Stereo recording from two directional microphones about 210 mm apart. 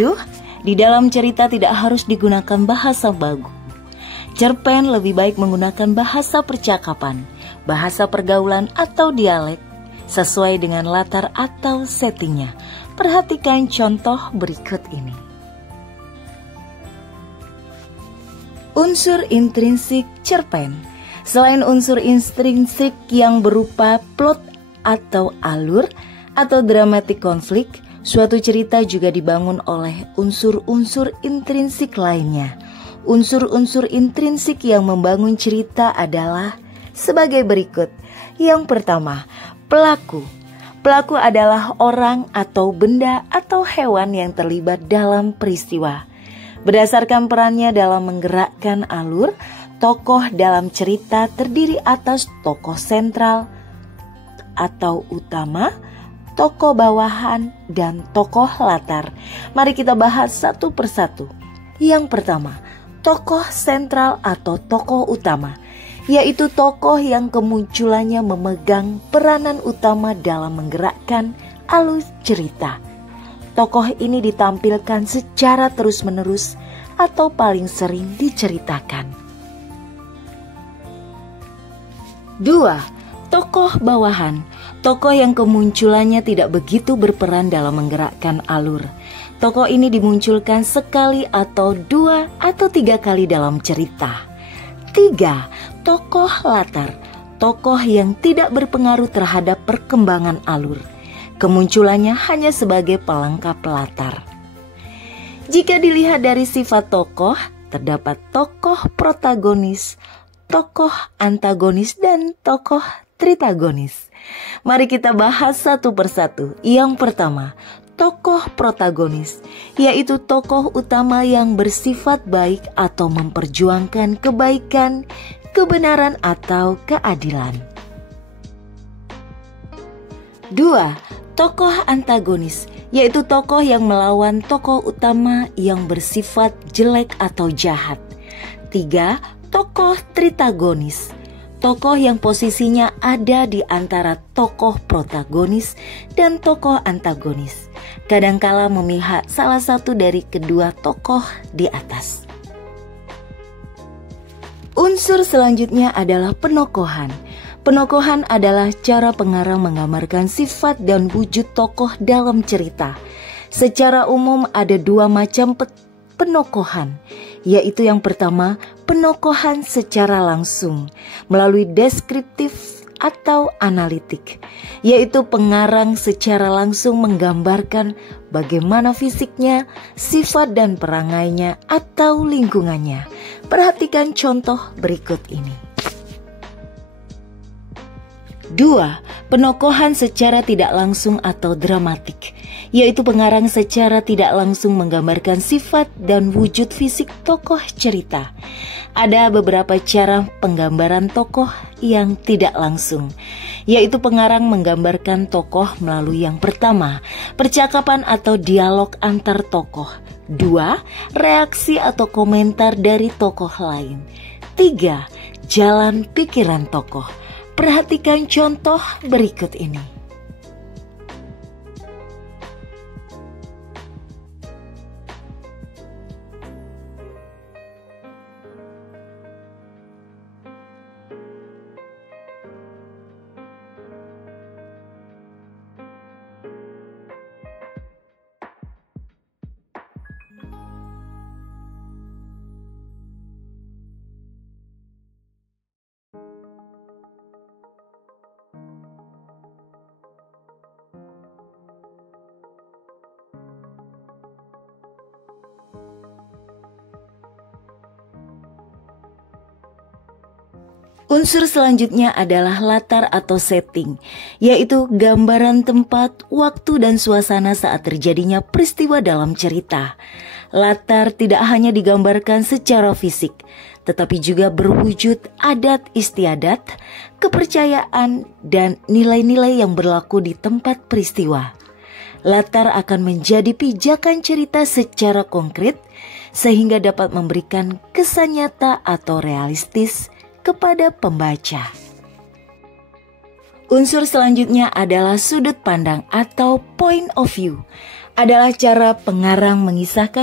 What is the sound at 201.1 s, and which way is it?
Speech, 40° left (ahead or behind).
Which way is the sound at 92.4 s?
25° left (ahead or behind).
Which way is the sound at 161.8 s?
25° left (ahead or behind).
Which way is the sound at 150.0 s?
60° left (ahead or behind).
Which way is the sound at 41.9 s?
Centre (ahead or behind).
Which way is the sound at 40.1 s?
10° left (ahead or behind).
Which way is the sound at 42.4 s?
10° left (ahead or behind).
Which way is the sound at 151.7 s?
25° left (ahead or behind).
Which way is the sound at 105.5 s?
25° left (ahead or behind).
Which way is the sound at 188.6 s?
35° left (ahead or behind).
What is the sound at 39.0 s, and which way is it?
A woman's voice, 25° left (ahead or behind).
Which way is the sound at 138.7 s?
25° left (ahead or behind).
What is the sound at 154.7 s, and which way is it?
Speech, 25° left (ahead or behind).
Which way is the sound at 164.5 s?
25° left (ahead or behind).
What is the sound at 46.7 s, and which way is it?
Speech, 10° left (ahead or behind).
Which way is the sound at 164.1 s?
35° left (ahead or behind).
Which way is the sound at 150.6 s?
35° left (ahead or behind).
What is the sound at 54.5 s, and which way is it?
A woman's voice, 10° left (ahead or behind).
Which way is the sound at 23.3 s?
25° left (ahead or behind).